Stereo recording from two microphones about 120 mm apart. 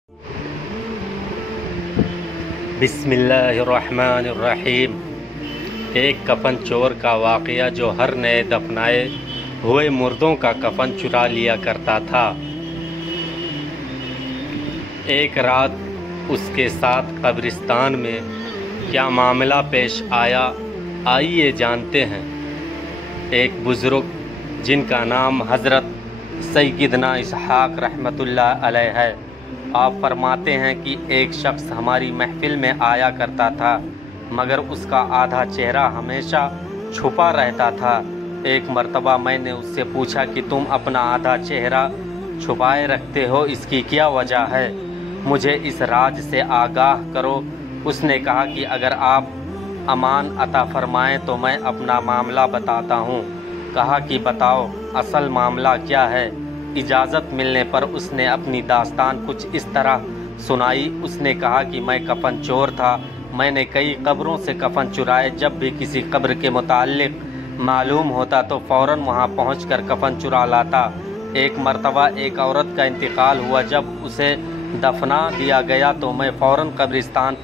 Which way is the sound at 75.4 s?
10° right (ahead or behind).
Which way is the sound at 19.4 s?
15° left (ahead or behind).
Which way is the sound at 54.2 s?
10° right (ahead or behind).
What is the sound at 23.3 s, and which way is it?
A man's voice, 5° left (ahead or behind).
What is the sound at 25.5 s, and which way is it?
A man's voice, 5° left (ahead or behind).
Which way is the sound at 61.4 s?
10° right (ahead or behind).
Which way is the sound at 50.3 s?
10° right (ahead or behind).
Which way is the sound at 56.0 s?
25° right (ahead or behind).